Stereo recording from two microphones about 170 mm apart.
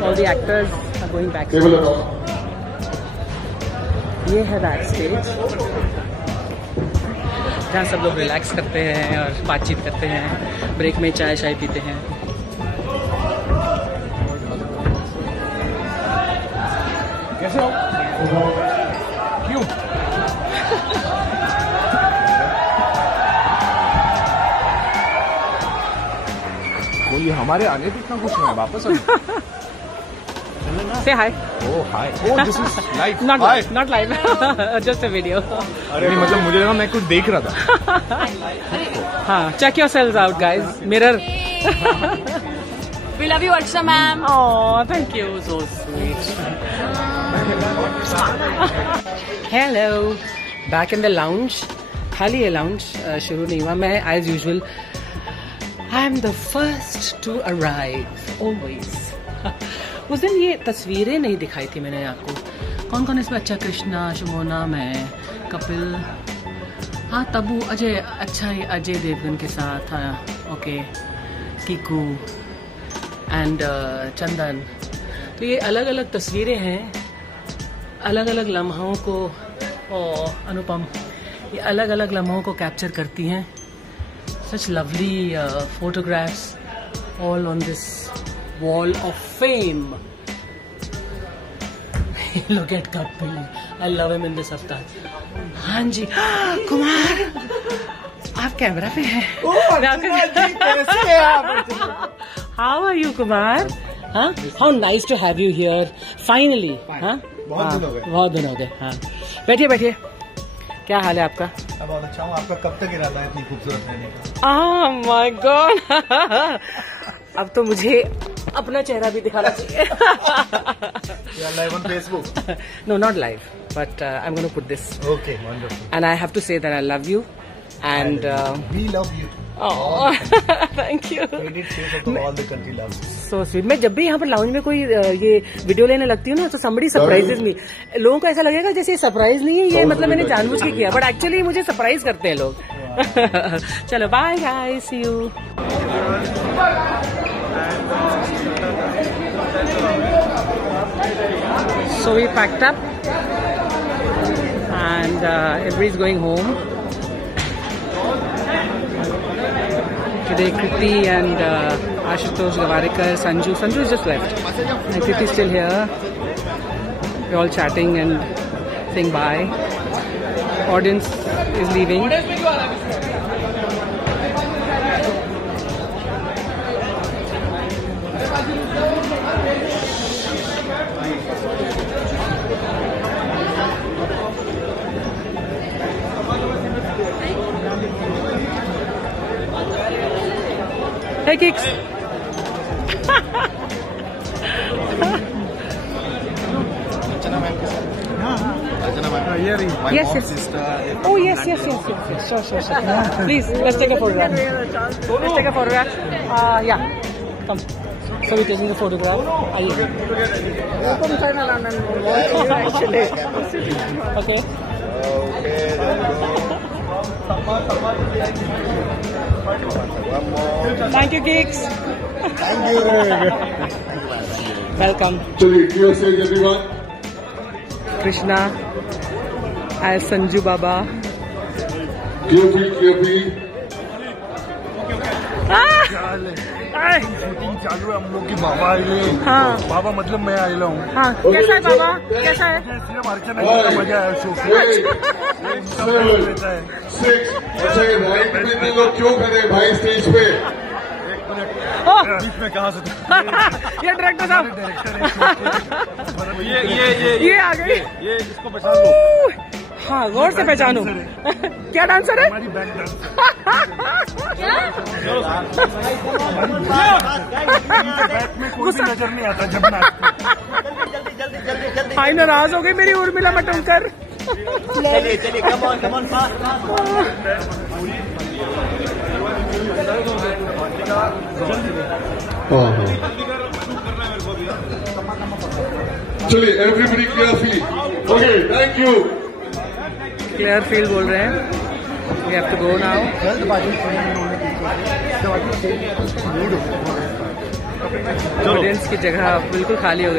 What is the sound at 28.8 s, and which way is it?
Speech, 15° left (ahead or behind).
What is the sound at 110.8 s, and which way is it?
Speech, 5° right (ahead or behind).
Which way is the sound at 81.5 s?
10° right (ahead or behind).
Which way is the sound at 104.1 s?
30° right (ahead or behind).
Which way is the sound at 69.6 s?
5° right (ahead or behind).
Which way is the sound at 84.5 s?
Centre (ahead or behind).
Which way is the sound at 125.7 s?
Centre (ahead or behind).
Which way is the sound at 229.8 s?
15° right (ahead or behind).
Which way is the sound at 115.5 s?
5° right (ahead or behind).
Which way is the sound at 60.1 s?
Centre (ahead or behind).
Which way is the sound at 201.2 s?
40° right (ahead or behind).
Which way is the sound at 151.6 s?
Centre (ahead or behind).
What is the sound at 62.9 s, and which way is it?
Speech, centre (ahead or behind).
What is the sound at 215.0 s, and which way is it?
Music, centre (ahead or behind).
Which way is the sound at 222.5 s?
20° right (ahead or behind).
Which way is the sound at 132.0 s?
15° right (ahead or behind).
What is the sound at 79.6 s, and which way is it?
Music, centre (ahead or behind).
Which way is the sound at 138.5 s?
15° right (ahead or behind).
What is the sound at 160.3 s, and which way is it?
Speech, centre (ahead or behind).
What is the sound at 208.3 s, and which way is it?
Speech, 20° right (ahead or behind).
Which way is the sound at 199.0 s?
Centre (ahead or behind).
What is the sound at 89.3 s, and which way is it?
A woman's voice, 20° left (ahead or behind).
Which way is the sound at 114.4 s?
10° right (ahead or behind).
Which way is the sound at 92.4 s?
20° left (ahead or behind).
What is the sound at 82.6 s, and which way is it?
Speech, 15° right (ahead or behind).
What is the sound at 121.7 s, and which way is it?
Speech, centre (ahead or behind).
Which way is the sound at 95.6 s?
10° left (ahead or behind).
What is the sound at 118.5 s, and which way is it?
Speech, centre (ahead or behind).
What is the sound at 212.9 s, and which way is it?
Speech, 20° right (ahead or behind).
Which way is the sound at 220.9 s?
45° right (ahead or behind).